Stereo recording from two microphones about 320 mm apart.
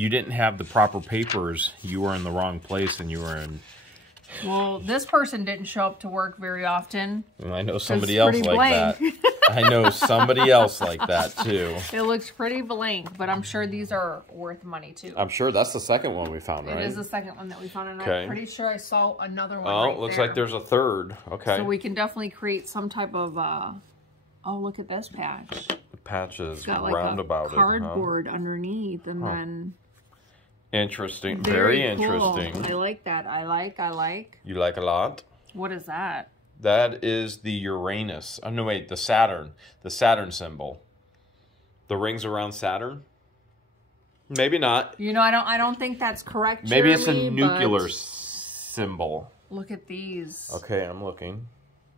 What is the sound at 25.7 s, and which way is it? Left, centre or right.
Speech, centre.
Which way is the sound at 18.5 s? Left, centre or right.
Left.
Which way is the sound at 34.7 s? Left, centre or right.
Centre.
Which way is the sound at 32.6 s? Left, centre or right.
Right.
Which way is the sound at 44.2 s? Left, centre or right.
Centre.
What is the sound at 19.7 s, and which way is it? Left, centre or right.
Speech, centre.